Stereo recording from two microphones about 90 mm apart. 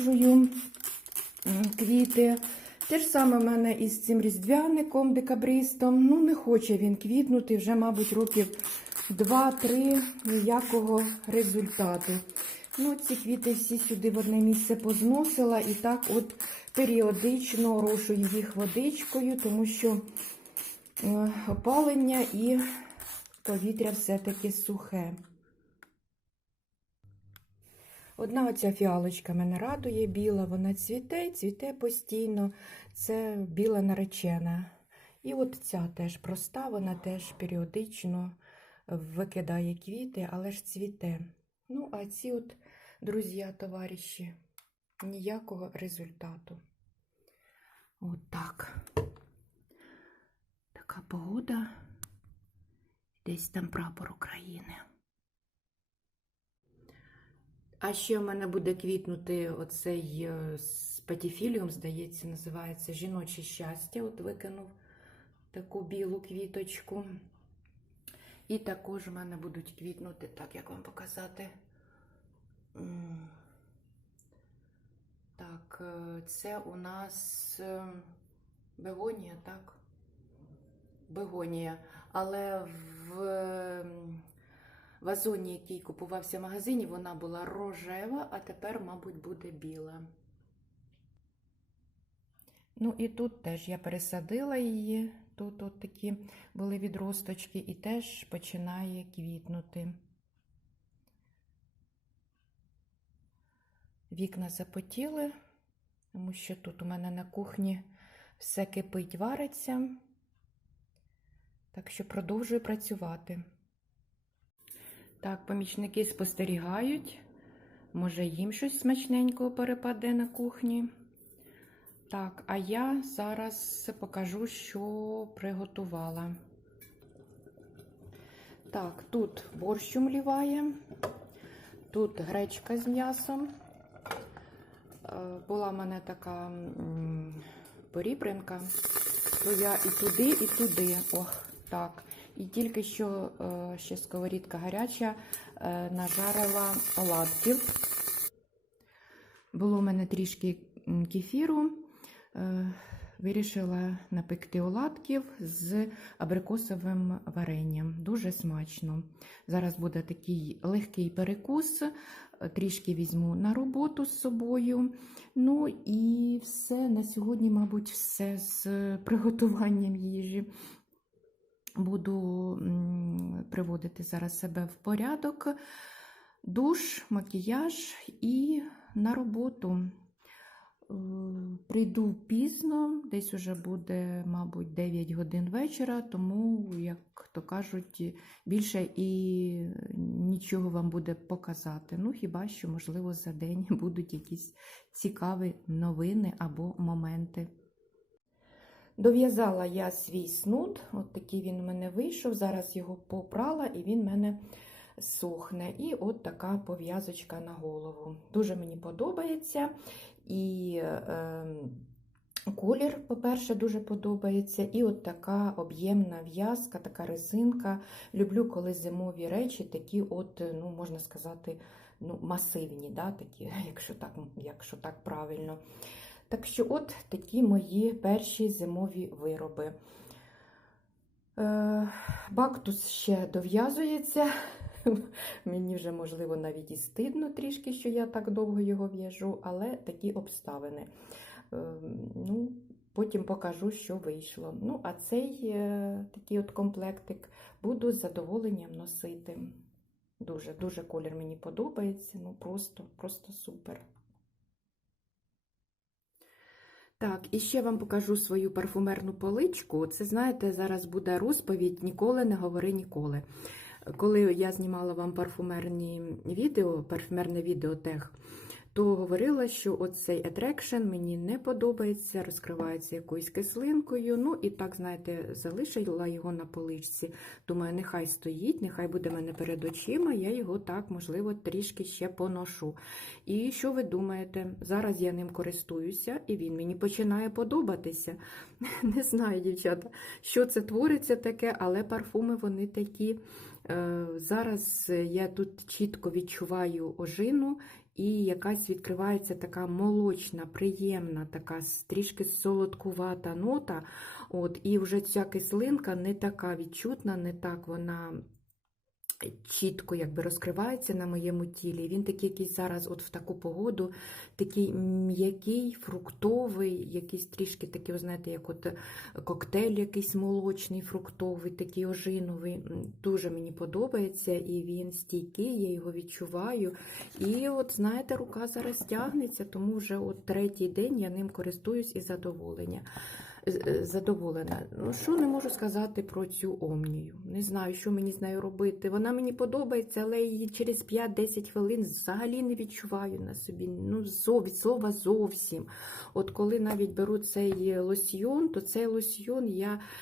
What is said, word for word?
квіти. Те ж саме в мене із цим різдвяником, декабристом. Ну, не хоче він квітнути, вже, мабуть, років два-три, ніякого результату. Ну, ці квіти всі сюди в одне місце позносила і так от періодично орошую їх водичкою, тому що опалення і повітря все-таки сухе. Одна оця фіалочка мене радує, біла, вона цвіте, цвіте постійно, це біла наречена. І от ця теж проста, вона теж періодично викидає квіти, але ж цвіте. Ну, а ці от, друзі, товариші, ніякого результату. От так. Така погода. Десь там прапор України. А ще в мене буде квітнути оцей спатіфіліум, здається, називається «Жіноче щастя». От викинув таку білу квіточку. І також в мене будуть квітнути, так, як вам показати. Так, це у нас бегонія, так? Бегонія. Але в вазоні, який купувався в магазині, вона була рожева, а тепер, мабуть, буде біла. Ну і тут теж я пересадила її. Тут от такі були відросточки і теж починає квітнути. Вікна запотіли, тому що тут у мене на кухні все кипить, вариться. Так що продовжую працювати. Так, помічники спостерігають. Може, їм щось смачненького перепаде на кухні. Так, а я зараз покажу, що приготувала. Так, тут борщ умліває. Тут гречка з м'ясом. Була в мене така порібринка, то я і туди, і туди. Ох, так. І тільки що ще сковорідка гаряча, нажарила оладків. Було в мене трішки кефіру. Вирішила напекти оладків з абрикосовим варенням. Дуже смачно. Зараз буде такий легкий перекус. Трішки візьму на роботу з собою. Ну і все. На сьогодні, мабуть, все з приготуванням їжі. Буду приводити зараз себе в порядок. Душ, макіяж і на роботу. Прийду пізно, десь уже буде, мабуть, дев'ять годин вечора, тому, як то кажуть, більше і нічого вам буде показати. Ну, хіба що, можливо, за день будуть якісь цікаві новини або моменти. Дов'язала я свій снуд, от такий він у мене вийшов, зараз його попрала і він в мене сохне. І от така пов'язочка на голову. Дуже мені подобається. І е, колір, по-перше, дуже подобається. І от така об'ємна в'язка, така резинка. Люблю, коли зимові речі такі от, ну, можна сказати, ну, масивні, да, такі, якщо так, якщо так правильно. Так що от такі мої перші зимові вироби. Е, бактус ще дов'язується. Мені вже, можливо, навіть і стидно трішки, що я так довго його в'яжу, але такі обставини. Ну, потім покажу, що вийшло. Ну, а цей такий от комплектик буду з задоволенням носити. Дуже, дуже колір мені подобається, ну просто, просто супер. Так, і ще вам покажу свою парфумерну поличку. Це, знаєте, зараз буде розповідь «Ніколи не говори ніколи». Коли я знімала вам парфумерні відео, парфумерне відеотех, то говорила, що оцей Attraction мені не подобається, розкривається якоюсь кислинкою. Ну і так, знаєте, залишила його на поличці. Думаю, нехай стоїть, нехай буде в мене перед очима, я його так, можливо, трішки ще поношу. І що ви думаєте? Зараз я ним користуюся, і він мені починає подобатися. Не знаю, дівчата, що це твориться таке, але парфуми вони такі. Зараз я тут чітко відчуваю ожину, і якась відкривається така молочна, приємна, така трішки солодкувата нота. От, і вже ця кислинка не така відчутна, не так вона чітко якби розкривається на моєму тілі. Він такий якийсь зараз от в таку погоду, такий м'який, фруктовий, якийсь трішки такий, ви знаєте, як от коктейль якийсь молочний, фруктовий, такий ожиновий. Дуже мені подобається, і він стійкий, я його відчуваю. І от, знаєте, рука зараз тягнеться, тому вже от третій день я ним користуюсь із задоволення. задоволена. Ну, що не можу сказати про цю Омнію? Не знаю, що мені з нею робити. Вона мені подобається, але її через п'ять-десять хвилин взагалі не відчуваю на собі. Ну, зов, слова зовсім. От коли навіть беру цей лосьйон, то цей лосьйон я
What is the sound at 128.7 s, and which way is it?
Speech, 10° left (ahead or behind).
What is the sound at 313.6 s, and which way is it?
Speech, 15° left (ahead or behind).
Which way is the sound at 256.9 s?
15° left (ahead or behind).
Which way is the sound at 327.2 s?
20° left (ahead or behind).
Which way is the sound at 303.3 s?
15° left (ahead or behind).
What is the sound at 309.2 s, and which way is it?
Speech, 20° left (ahead or behind).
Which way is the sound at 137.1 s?
10° left (ahead or behind).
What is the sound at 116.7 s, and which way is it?
Speech, 5° right (ahead or behind).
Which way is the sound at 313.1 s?
Centre (ahead or behind).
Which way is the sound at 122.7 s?
Centre (ahead or behind).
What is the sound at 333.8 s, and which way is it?
Speech, 30° left (ahead or behind).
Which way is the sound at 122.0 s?
15° right (ahead or behind).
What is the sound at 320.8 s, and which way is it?
Speech, 15° left (ahead or behind).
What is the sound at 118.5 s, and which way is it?
Speech, 15° left (ahead or behind).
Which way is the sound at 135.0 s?
10° left (ahead or behind).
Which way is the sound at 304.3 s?
20° left (ahead or behind).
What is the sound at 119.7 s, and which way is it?
A woman's voice, 15° right (ahead or behind).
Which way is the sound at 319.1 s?
10° left (ahead or behind).